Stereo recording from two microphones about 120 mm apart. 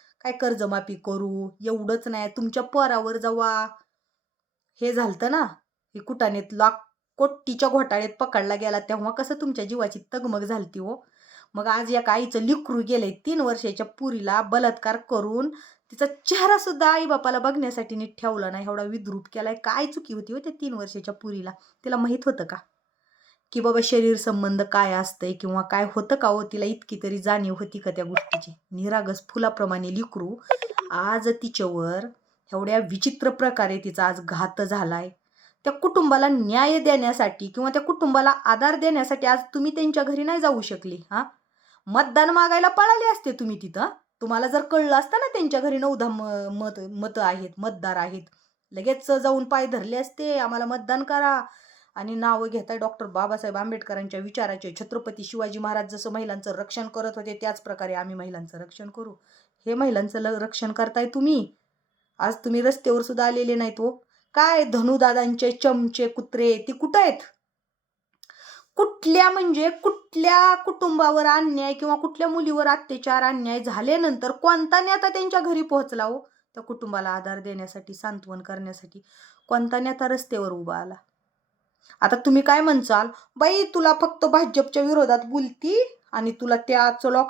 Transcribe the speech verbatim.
काय कर्जमाफी करू, एवढंच नाही तुमच्या पोरावर जेव्हा हे झालतं ना, हे कुटानेत लाख कोटीच्या घोटाळ्यात पकडला गेला, तेव्हा कसं तुमच्या जीवाची तगमग झालती हो. मग आज या आईचं लिकरू गेलंय, तीन वर्षाच्या पुरीला बलात्कार करून तिचा चेहरा सुद्धा आई बापाला बघण्यासाठी नीट ठेवला नाही, एवढा विद्रूप केलाय. काय चुकी होती हो त्या तीन वर्षाच्या पुरीला? तिला माहित होतं का की बाबा शरीर संबंध काय असतंय किंवा काय होतं का हो? तिला इतकी तरी जाणीव होती का त्या गोष्टीची? निरागस फुलाप्रमाणे लिकरू आज तिच्यावर एवढ्या विचित्र प्रकारे तिचा आज घात झालाय. त्या कुटुंबाला न्याय देण्यासाठी किंवा त्या कुटुंबाला आधार देण्यासाठी आज तुम्ही त्यांच्या घरी नाही जाऊ शकली. हा, मतदान मागायला पळाले असते तुम्ही तिथं. तुम्हाला जर कळलं असतं ना त्यांच्या घरी नऊ दहा मत मत आहेत, मतदार आहेत, लगेच जाऊन पाय धरले असते, आम्हाला मतदान करा. आणि नावं घेताय डॉक्टर बाबासाहेब आंबेडकरांच्या विचाराचे. छत्रपती शिवाजी महाराज जसं महिलांचं रक्षण करत होते त्याच प्रकारे आम्ही महिलांचं रक्षण करू. हे महिलांचं रक्षण करताय तुम्ही. आज तुम्ही रस्त्यावर सुद्धा आलेले नाहीत हो. काय धनुदादांचे चमचे कुत्रे ती कुठं आहेत? कुठल्या म्हणजे कुठल्या कुटुंबावर अन्याय किंवा कुठल्या मुलीवर अत्याचार अन्याय झाल्यानंतर कोणता नेता त्यांच्या घरी पोहोचला हो? त्या कुटुंबाला आधार देण्यासाठी, सांत्वन करण्यासाठी कोणता नेता रस्त्यावर उभा आला? आता तुम्ही काय म्हणसाल, बाई तुला फक्त भाजपच्या विरोधात बोलती आणि तुला त्याच लोक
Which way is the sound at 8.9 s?
15° left (ahead or behind).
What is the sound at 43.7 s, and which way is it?
Speech, 15° left (ahead or behind).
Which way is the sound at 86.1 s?
20° left (ahead or behind).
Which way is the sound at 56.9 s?
20° left (ahead or behind).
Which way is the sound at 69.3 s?
15° left (ahead or behind).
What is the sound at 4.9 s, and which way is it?
Speech, 15° left (ahead or behind).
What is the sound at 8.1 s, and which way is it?
Speech, 50° left (ahead or behind).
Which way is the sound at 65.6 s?
20° left (ahead or behind).